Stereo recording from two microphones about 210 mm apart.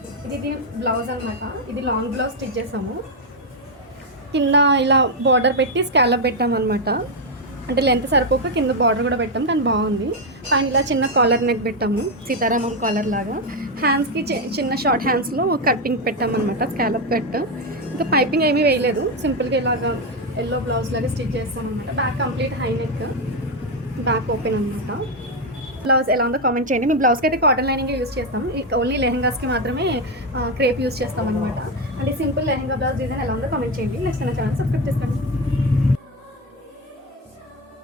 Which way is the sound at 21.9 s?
55° right (ahead or behind).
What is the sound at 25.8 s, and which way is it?
A woman's voice, 45° right (ahead or behind).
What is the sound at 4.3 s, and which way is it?
A woman's voice, 55° right (ahead or behind).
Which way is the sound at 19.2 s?
55° right (ahead or behind).